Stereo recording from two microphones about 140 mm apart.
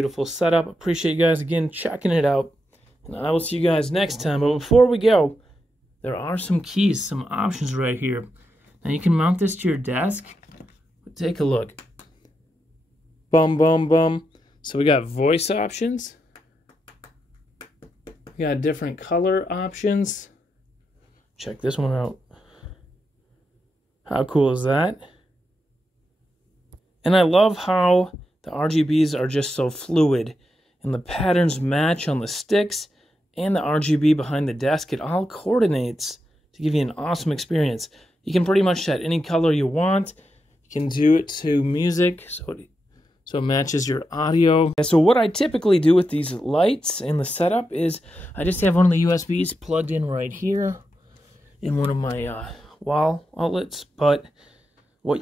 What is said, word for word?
Beautiful setup. Appreciate you guys again checking it out. And I will see you guys next time. But before we go, there are some keys, some options right here. Now you can mount this to your desk. Take a look. Bum, bum, bum. So we got voice options. We got different color options. Check this one out. How cool is that? And I love how the R G Bs are just so fluid. And the patterns match on the sticks and the R G B behind the desk. It all coordinates to give you an awesome experience. You can pretty much set any color you want. You can do it to music, so it, so it matches your audio. And so what I typically do with these lights and the setup is I just have one of the U S Bs plugged in right here in one of my uh, wall outlets. But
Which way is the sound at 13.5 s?
30° left (ahead or behind).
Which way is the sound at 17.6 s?
30° left (ahead or behind).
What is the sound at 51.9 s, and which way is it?
Speech, 25° left (ahead or behind).